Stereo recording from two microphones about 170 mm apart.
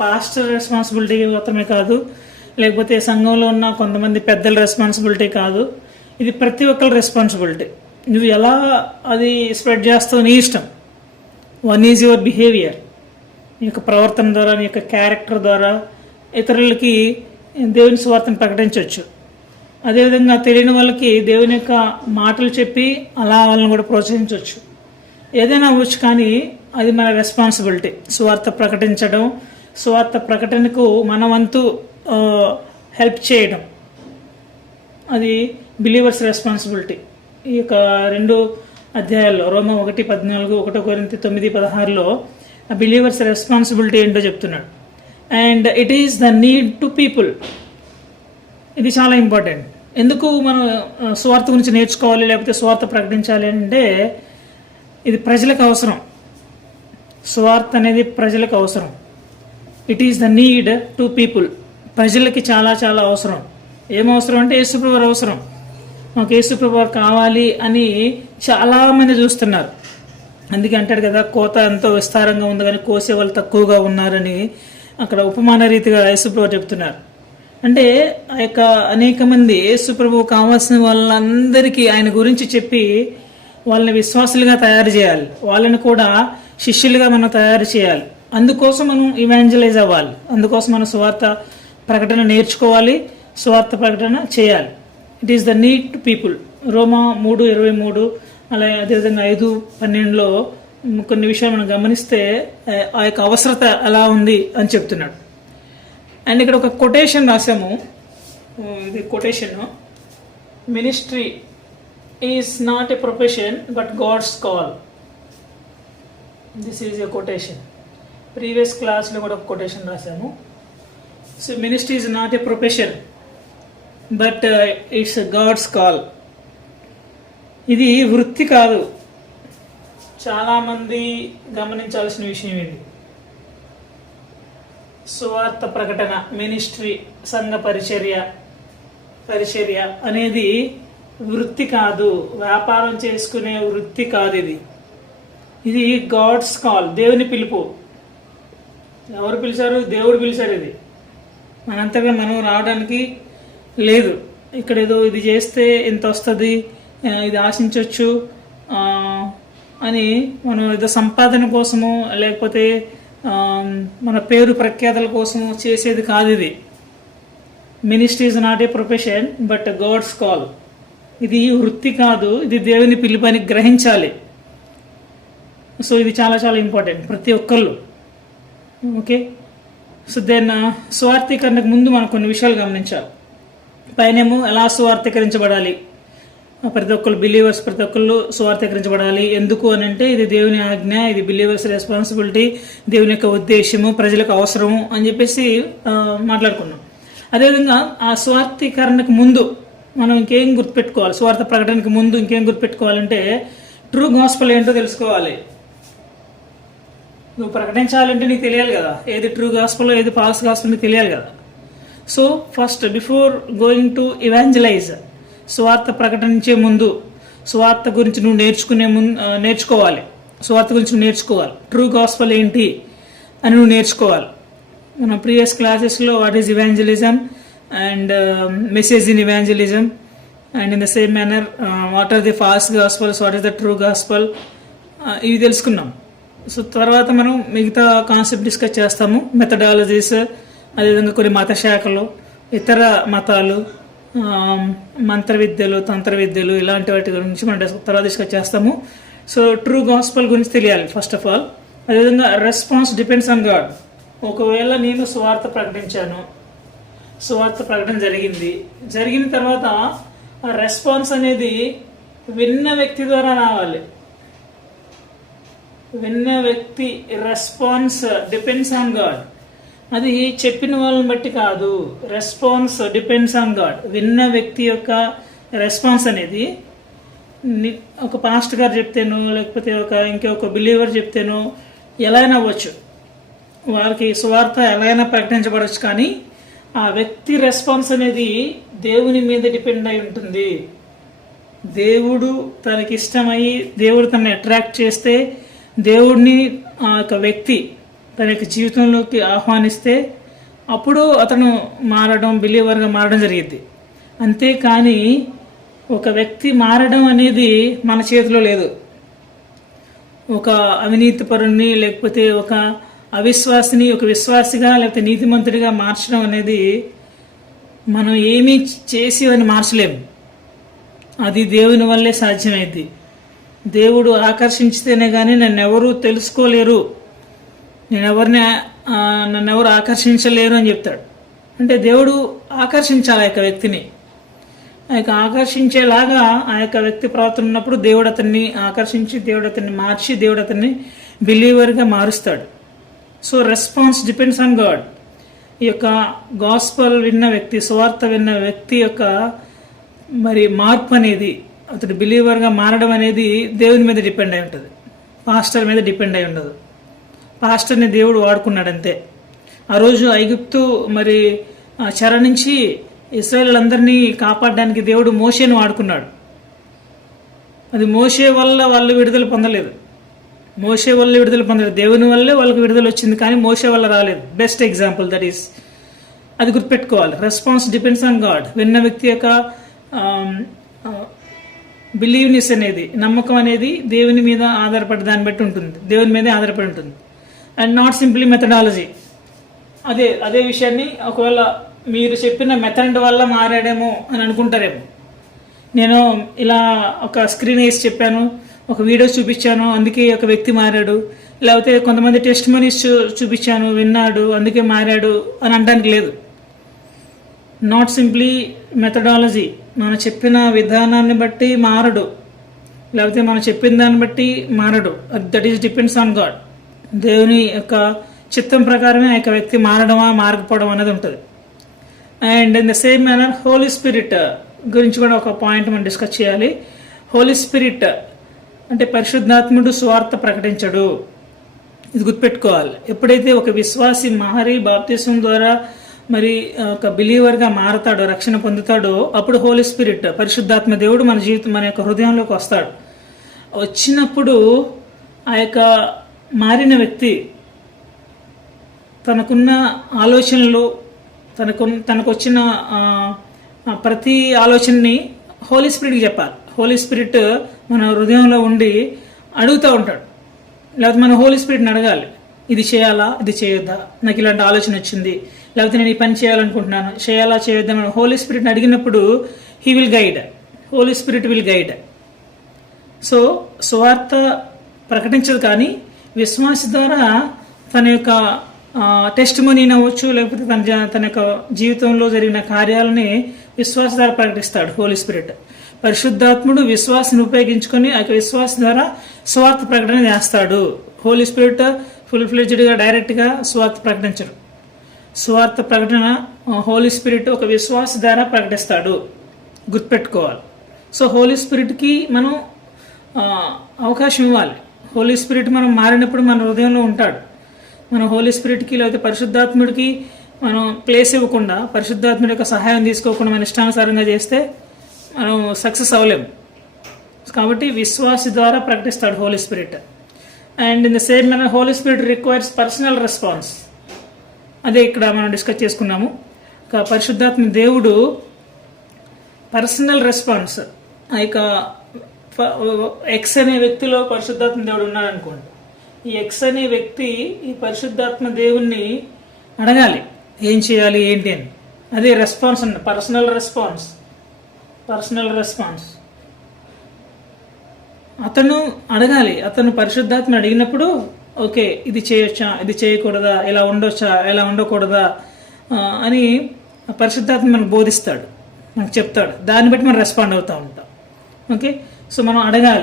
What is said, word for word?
Pastor responsibility మాత్రమే కాదు, లేకపోతే సంఘంలో ఉన్న కొంతమంది పెద్దల రెస్పాన్సిబిలిటీ కాదు, ఇది ప్రతి ఒక్కరి రెస్పాన్సిబిలిటీ. నువ్వు ఎలా అది స్ప్రెడ్ చేస్తావు నీ ఇష్టం. One is your behaviour. నీ యొక్క ప్రవర్తన ద్వారా, నీ యొక్క క్యారెక్టర్ ద్వారా ఇతరులకి దేవుని సువార్తను ప్రకటించవచ్చు. అదేవిధంగా తెలియని వాళ్ళకి దేవుని యొక్క మాటలు చెప్పి అలా వాళ్ళని కూడా ప్రోత్సహించవచ్చు. ఏదైనా అవ్వచ్చు, కానీ అది మన రెస్పాన్సిబిలిటీ. సువార్త ప్రకటించడం, సువార్త ప్రకటనకు మన వంతు హెల్ప్ చేయడం, అది బిలీవర్స్ రెస్పాన్సిబిలిటీ. ఈ యొక్క రెండు అధ్యాయాల్లో రోమ ఒకటి పద్నాలుగు ఒకటో కొరింథీ తొమ్మిది పదహారులో బిలీవర్స్ రెస్పాన్సిబిలిటీ ఏంటో చెప్తున్నాడు. And it is the need to people. ఇది చాలా ఇంపార్టెంట్. ఎందుకు మనం సువార్త గురించి నేర్చుకోవాలి లేకపోతే సువార్త ప్రకటించాలి అంటే ఇది ప్రజలకు అవసరం. సువార్త అనేది ప్రజలకు అవసరం. It is the need to people. ప్రజలకి చాలా చాలా అవసరం. ఏం అవసరం అంటే యేసుప్రభువారు అవసరం. మాకు యేసుప్రభువారు కావాలి అని చాలామంది చూస్తున్నారు. అందుకే అంటాడు కదా, కోత ఎంతో విస్తారంగా ఉంది కానీ కోసే వాళ్ళు తక్కువగా ఉన్నారని అక్కడ ఉపమాన రీతిగా యేసుప్రభువారు చెప్తున్నారు. అంటే ఆ యొక్క అనేక మంది యేసుప్రభువు కావాల్సిన వాళ్ళందరికీ ఆయన గురించి చెప్పి వాళ్ళని విశ్వాసులుగా తయారు చేయాలి, వాళ్ళని కూడా శిష్యులుగా మనం తయారు చేయాలి. అందుకోసం మనం ఇవాంజలైజ్ అవ్వాలి, అందుకోసం మనం సువార్త ప్రకటన నేర్చుకోవాలి, సువార్త ప్రకటన చేయాలి. It is the need to people. రోమా మూడు ఇరవై మూడు అలాగే అదేవిధంగా ఐదు పన్నెండులో కొన్ని విషయాలు మనం గమనిస్తే ఆ యొక్క అవసరత ఎలా ఉంది అని చెప్తున్నాడు. అండ్ ఇక్కడ ఒక కొటేషన్ రాసాము. ఇది quotation, ministry is not a profession but God's call. This is a quotation. Previous క్లాస్లో కూడా ఒక quotation రాసాము. So ministry is not a profession but it's God's call. ఇది వృత్తి కాదు. చాలామంది గమనించాల్సిన విషయం ఇది. సువార్త ప్రకటన, మినిస్ట్రీ, సంఘ పరిచర్య పరిచర్య అనేది వృత్తి కాదు, వ్యాపారం చేసుకునే వృత్తి కాదు. ఇది ఇది గాడ్స్ కాల్, దేవుని పిలుపు. ఎవరు పిలిచారు? దేవుడు పిలిచాడు. ఇది మనంతగా మనం రావడానికి లేదు. ఇక్కడ ఏదో ఇది చేస్తే ఎంత వస్తుంది, ఇది ఆశించవచ్చు అని మనం ఏదో సంపాదన కోసము లేకపోతే మన పేరు ప్రఖ్యాతల కోసము చేసేది కాదు. ఇది ministry is not a profession but God's call. ఇది వృత్తి కాదు, ఇది దేవుని పిలుపు అని గ్రహించాలి. సో ఇది చాలా చాలా ఇంపార్టెంట్ ప్రతి ఒక్కళ్ళు. ఓకే, సో దెన్ స్వార్థీకరణకు ముందు మనం కొన్ని విషయాలు గమనించాలి. పైనేమో ఎలా స్వార్థీకరించబడాలి, ప్రతి ఒక్కరు బిలీవర్స్ ప్రతి ఒక్కళ్ళు స్వార్థీకరించబడాలి. ఎందుకు అని అంటే ఇది దేవుని ఆజ్ఞ, ఇది బిలీవర్స్ రెస్పాన్సిబిలిటీ, దేవుని యొక్క ఉద్దేశము, ప్రజలకు అవసరము అని చెప్పేసి మాట్లాడుకున్నాం. అదేవిధంగా ఆ స్వార్థీకరణకు ముందు మనం ఇంకేం గుర్తుపెట్టుకోవాలి, స్వార్థ ప్రకటనకు ముందు ఇంకేం గుర్తుపెట్టుకోవాలంటే ట్రూ గాస్పెల్ ఏంటో తెలుసుకోవాలి. నువ్వు ప్రకటించాలంటే నీకు తెలియాలి కదా, ఏది ట్రూ గాస్పెల్ ఏది ఫాల్స్ గాస్పెల్ నీకు తెలియాలి కదా. So first before going to evangelise, స్వార్థ ప్రకటించే ముందు స్వార్థ గురించి నువ్వు నేర్చుకునే ముందు నేర్చుకోవాలి స్వార్థ గురించి నువ్వు నేర్చుకోవాలి. ట్రూ గాస్పెల్ ఏంటి అని నువ్వు నేర్చుకోవాలి. మన ప్రీవియస్ క్లాసెస్లో what is evangelism and message in evangelism and in the same manner what are the false gospels, what is the true gospel, ఇవి తెలుసుకున్నాం. సో తర్వాత మనం మిగతా కాన్సెప్ట్ డిస్కస్ చేస్తాము, మెథడాలజీస్, అదేవిధంగా కొన్ని మత శాఖలు, ఇతర మతాలు, మంత్ర విద్యలు, తంత్ర విద్యలు, ఇలాంటి వాటి గురించి మనం తర్వాత డిస్కస్ చేస్తాము. సో ట్రూ గాస్పెల్ గురించి తెలియాలి ఫస్ట్ ఆఫ్ ఆల్. అదేవిధంగా రెస్పాన్స్ డిపెండ్స్ ఆన్ గాడ్. ఒకవేళ నేను స్వార్థ ప్రకటించాను, స్వార్థ ప్రకటన జరిగింది, జరిగిన తర్వాత ఆ రెస్పాన్స్ అనేది విన్న వ్యక్తి ద్వారా రావాలి. విన్న వ్యక్తి రెస్పాన్స్ డిపెండ్స్ ఆన్ గాడ్. అది చెప్పిన వాళ్ళని బట్టి కాదు, రెస్పాన్స్ డిపెండ్స్ ఆన్ గాడ్. విన్న వ్యక్తి యొక్క రెస్పాన్స్ అనేది ఒక పాస్టర్ గారు చెప్తేనో లేకపోతే ఒక ఇంకొక బిలీవర్ చెప్తేనో ఎలా అయినా అవ్వచ్చు. వారికి సువార్త ఎలాగైనా ప్రకటించబడచ్చు, కానీ ఆ వ్యక్తి రెస్పాన్స్ అనేది దేవుని మీద డిపెండ్ అయి ఉంటుంది. దేవుడు తనకి ఇష్టమయ్యి దేవుడు తనని అట్రాక్ట్ చేస్తే, దేవుడిని ఆ యొక్క వ్యక్తి తన యొక్క జీవితంలోకి ఆహ్వానిస్తే అప్పుడు అతను మారడం, బిలీవర్గా మారడం జరిగింది. అంతేకాని ఒక వ్యక్తి మారడం అనేది మన చేతిలో లేదు. ఒక అవినీతి పరుణ్ణి లేకపోతే ఒక అవిశ్వాసిని ఒక విశ్వాసిగా లేకపోతే నీతిమంతుడిగా మార్చడం అనేది మనం ఏమీ చేసి అని మార్చలేము. అది దేవుని వల్లే సాధ్యమైంది. దేవుడు ఆకర్షించితేనే కానీ నన్ను ఎవరు తెలుసుకోలేరు, నేను ఎవరిని నన్ను ఎవరు ఆకర్షించలేరు అని చెప్తాడు. అంటే దేవుడు ఆకర్షించాలి ఆ యొక్క వ్యక్తిని. ఆ యొక్క ఆకర్షించేలాగా ఆ యొక్క వ్యక్తి ప్రవర్తన ఉన్నప్పుడు దేవుడు అతన్ని ఆకర్షించి దేవుడు అతన్ని మార్చి దేవుడు అతన్ని బిలీవర్గా మారుస్తాడు. So response depends on God. ఈ యొక్క గాస్పల్ విన్న వ్యక్తి, సువార్త విన్న వ్యక్తి యొక్క మరి మార్పు అనేది, అతడు బిలీవర్గా మారడం అనేది దేవుని మీద డిపెండ్ అయి ఉంటుంది, పాస్టర్ మీద డిపెండ్ అయి ఉండదు. పాస్టర్ని దేవుడు వాడుకున్నాడు అంతే. ఆ రోజు ఐగుప్తు మరి చెర నుంచి ఇశ్రాయేలులందరినీ కాపాడడానికి దేవుడు మోషేను వాడుకున్నాడు. అది మోషే వల్ల వాళ్ళు విడుదల పొందలేదు, మోషే వల్ల విడుదల పొందలేదు, దేవుని వల్లే వాళ్ళకి విడుదల వచ్చింది, కానీ మోషే వల్ల రాలేదు. Best example that is. అది గుర్తుపెట్టుకోవాలి. Response depends on God. విన్న వ్యక్తి యొక్క బిలీవ్నెస్ అనేది, నమ్మకం అనేది దేవుని మీద ఆధారపడి దాన్ని బట్టి ఉంటుంది, దేవుని మీదే ఆధారపడి ఉంటుంది. And not simply methodology. అదే అదే విషయాన్ని ఒకవేళ మీరు చెప్పిన మెథడ్ వల్ల మారాడేమో అని అనుకుంటారేమో. నేను ఇలా ఒక స్క్రీన్ వేసి చెప్పాను, ఒక వీడియో చూపించాను, అందుకే ఒక వ్యక్తి మారాడు, లేకపోతే కొంతమంది టెస్ట్ మనీస్ చూ చూపించాను విన్నాడు అందుకే మారాడు అని అనడానికి లేదు. Not simply methodology. మనం చెప్పిన విధానాన్ని బట్టి మారడు, లేకపోతే మనం చెప్పిన దాన్ని బట్టి మారడు. That is depends on God. దేవుని యొక్క చిత్తం ప్రకారమే ఆ యొక్క వ్యక్తి మారడమా మారకపోవడం అనేది ఉంటుంది. And in the same manner Holi spirit గురించి కూడా ఒక పాయింట్ మనం డిస్కస్ చేయాలి. హోలీ స్పిరిట్ అంటే పరిశుద్ధాత్ముడు సువార్త ప్రకటించడు. ఇది గుర్తుపెట్టుకోవాలి. ఎప్పుడైతే ఒక విశ్వాసి మారి బాప్తిసం ద్వారా మరి ఒక బిలీవర్గా మారతాడో, రక్షణ పొందుతాడో, అప్పుడు హోలీ స్పిరిట్ పరిశుద్ధాత్మ దేవుడు మన జీవితం మన యొక్క హృదయంలోకి వస్తాడు. వచ్చినప్పుడు ఆ యొక్క మారిన వ్యక్తి తనకున్న ఆలోచనలు, తనకు తనకు వచ్చిన ప్రతి ఆలోచనని హోలీ స్పిరిట్కి చెప్పాలి. హోలీ స్పిరిట్ మన హృదయంలో ఉండి అడుగుతూ ఉంటాడు, లేకపోతే మన హోలీ స్పిరిట్ని అడగాలి, ఇది చేయాలా ఇది చేయొద్దా, నాకు ఇలాంటి ఆలోచన వచ్చింది, లేకపోతే నేను ఈ పని చేయాలనుకుంటున్నాను, చేయాలా చేయొద్దా. మనం హోలీ స్పిరిట్ని అడిగినప్పుడు he will guide, Holi spirit will guide. So సువార్త ప్రకటించదు, కానీ విశ్వాస ద్వారా తన యొక్క టెస్ట్ మనీని అవ్వచ్చు, లేకపోతే తన తన యొక్క జీవితంలో జరిగిన కార్యాలని విశ్వాస ద్వారా ప్రకటిస్తాడు హోలీ స్పిరిట్. పరిశుద్ధాత్ముడు విశ్వాసాన్ని ఉపయోగించుకొని ఆ విశ్వాస ద్వారా స్వార్థ ప్రకటన చేస్తాడు. హోలీ స్పిరిట్ ఫుల్ ఫ్లెడ్జ్డ్గా డైరెక్ట్గా స్వార్థ ప్రకటించడు. స్వార్థ ప్రకటన హోలీ స్పిరిట్ ఒక విశ్వాస ద్వారా ప్రకటిస్తాడు, గుర్తుపెట్టుకోవాలి. సో హోలీ స్పిరిట్కి మనం అవకాశం ఇవ్వాలి. హోలీ స్పిరిట్ మనం మారినప్పుడు మన హృదయంలో ఉంటాడు. మన హోలీ స్పిరిట్కి లేకపోతే పరిశుద్ధాత్ముడికి మనం ప్లేస్ ఇవ్వకుండా, పరిశుద్ధాత్ముడి యొక్క సహాయం తీసుకోకుండా మన ఇష్టానుసారంగా చేస్తే మనం సక్సెస్ అవ్వలేము. కాబట్టి విశ్వాసి ద్వారా ప్రకటిస్తాడు Holi spirit. And in the same manner Holi spirit requires personal response. అదే ఇక్కడ మనం డిస్కస్ చేసుకున్నాము. పరిశుద్ధాత్మ దేవుడు పర్సనల్ రెస్పాన్స్, ఆ యొక్క ఎక్స్ అనే వ్యక్తిలో పరిశుద్ధాత్మ దేవుడు ఉన్నాడు అనుకోండి. ఈ ఎక్స్ అనే వ్యక్తి ఈ పరిశుద్ధాత్మ దేవుణ్ణి అడగాలి ఏం చేయాలి ఏంటి అని. అదే రెస్పాన్స్ అన్న పర్సనల్ రెస్పాన్స్. పర్సనల్ రెస్పాన్స్ అతను అడగాలి. అతను పరిశుద్ధాత్మ అడిగినప్పుడు ఓకే ఇది చేయొచ్చా, ఇది చేయకూడదా, ఇలా ఉండొచ్చా, ఇలా ఉండకూడదా అని పరిశుద్ధాత్మ మనకు బోధిస్తాడు, మనకు చెప్తాడు. దాన్ని బట్టి మనం రెస్పాండ్ అవుతూ ఉంటాం. ఓకే, సో మనం అడగాలి.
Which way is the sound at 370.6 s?
70° left (ahead or behind).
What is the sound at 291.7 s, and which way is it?
A woman's voice, 65° left (ahead or behind).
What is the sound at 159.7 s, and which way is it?
Speech, 55° left (ahead or behind).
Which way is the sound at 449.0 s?
65° left (ahead or behind).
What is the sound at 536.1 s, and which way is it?
Speech, 45° left (ahead or behind).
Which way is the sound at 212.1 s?
65° left (ahead or behind).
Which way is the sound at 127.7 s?
60° left (ahead or behind).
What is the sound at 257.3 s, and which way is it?
Speech, 45° left (ahead or behind).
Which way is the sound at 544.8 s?
45° left (ahead or behind).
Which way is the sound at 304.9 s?
60° left (ahead or behind).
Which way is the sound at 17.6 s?
50° left (ahead or behind).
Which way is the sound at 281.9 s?
55° left (ahead or behind).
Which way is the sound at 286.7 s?
55° left (ahead or behind).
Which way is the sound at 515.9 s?
65° left (ahead or behind).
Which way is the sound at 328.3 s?
70° left (ahead or behind).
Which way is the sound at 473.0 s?
65° left (ahead or behind).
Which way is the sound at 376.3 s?
65° left (ahead or behind).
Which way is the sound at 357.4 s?
65° left (ahead or behind).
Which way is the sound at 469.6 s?
65° left (ahead or behind).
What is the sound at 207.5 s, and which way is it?
Speech, 45° left (ahead or behind).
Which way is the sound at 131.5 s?
35° left (ahead or behind).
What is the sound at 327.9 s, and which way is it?
Speech, 70° left (ahead or behind).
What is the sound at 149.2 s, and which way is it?
Speech, 45° left (ahead or behind).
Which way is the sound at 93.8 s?
55° left (ahead or behind).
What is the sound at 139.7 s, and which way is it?
Speech, 55° left (ahead or behind).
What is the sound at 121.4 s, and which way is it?
Speech, 60° left (ahead or behind).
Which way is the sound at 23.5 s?
60° left (ahead or behind).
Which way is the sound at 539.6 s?
65° left (ahead or behind).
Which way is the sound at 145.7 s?
55° left (ahead or behind).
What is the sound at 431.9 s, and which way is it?
Speech, 70° left (ahead or behind).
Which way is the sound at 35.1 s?
50° left (ahead or behind).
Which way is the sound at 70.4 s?
55° left (ahead or behind).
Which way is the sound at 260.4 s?
45° left (ahead or behind).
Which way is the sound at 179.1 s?
60° left (ahead or behind).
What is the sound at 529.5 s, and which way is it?
Speech, 65° left (ahead or behind).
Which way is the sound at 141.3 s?
50° left (ahead or behind).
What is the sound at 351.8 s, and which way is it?
A man's voice, 65° left (ahead or behind).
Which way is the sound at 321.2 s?
65° left (ahead or behind).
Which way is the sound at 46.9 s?
50° left (ahead or behind).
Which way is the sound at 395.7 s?
55° left (ahead or behind).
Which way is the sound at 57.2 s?
55° left (ahead or behind).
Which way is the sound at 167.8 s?
60° left (ahead or behind).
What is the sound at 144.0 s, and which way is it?
Speech, 55° left (ahead or behind).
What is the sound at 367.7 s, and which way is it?
A man's voice, 70° left (ahead or behind).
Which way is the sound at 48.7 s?
55° left (ahead or behind).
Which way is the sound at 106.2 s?
70° left (ahead or behind).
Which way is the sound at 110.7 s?
15° left (ahead or behind).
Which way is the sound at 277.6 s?
60° left (ahead or behind).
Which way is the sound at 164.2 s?
65° left (ahead or behind).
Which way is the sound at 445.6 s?
60° left (ahead or behind).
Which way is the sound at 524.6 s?
70° left (ahead or behind).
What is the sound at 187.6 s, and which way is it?
Speech, 60° left (ahead or behind).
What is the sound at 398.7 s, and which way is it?
A man's voice, 65° left (ahead or behind).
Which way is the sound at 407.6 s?
65° left (ahead or behind).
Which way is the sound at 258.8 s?
70° left (ahead or behind).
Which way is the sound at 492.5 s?
70° left (ahead or behind).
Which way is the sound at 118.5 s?
25° left (ahead or behind).